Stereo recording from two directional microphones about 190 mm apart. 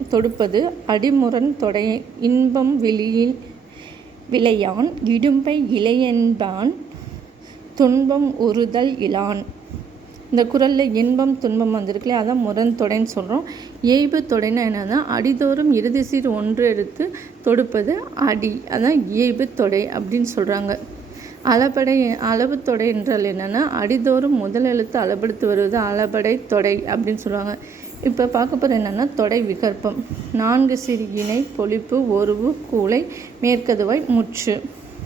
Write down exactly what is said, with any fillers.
தொடுப்பது அடிமுரண் தொடை இன்பம் விழியின் விளையான் இடும்பை இளையன்பான் துன்பம் உறுதல் இலான். இந்த குறளில் இன்பம் துன்பம் வந்திருக்குல்லையே, அதான் முரண் தொடைன்னு சொல்கிறோம். ஏய்பு தொடைன்னா என்னன்னா அடிதோறும் இறுதி சீர் ஒன்று எடுத்து தொடுப்பது அடி, அதான் ஏய்பு தொடை அப்படின்னு சொல்கிறாங்க. அளபடை அளவு தொடை என்றால் என்னென்னா அடிதோறும் முதல் எழுத்து அளபடுத்து வருவது அளபடை தொடை அப்படின்னு சொல்லுவாங்க. இப்போ பார்க்க போகிற என்னென்னா தொடை விகற்பம். நான்கு சிறு இணை பொழிப்பு ஒருவு கூளை மேற்கதுவாய் முற்று.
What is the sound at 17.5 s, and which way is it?
A woman's voice, 15° right (ahead or behind).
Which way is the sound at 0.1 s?
20° right (ahead or behind).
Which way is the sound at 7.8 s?
15° right (ahead or behind).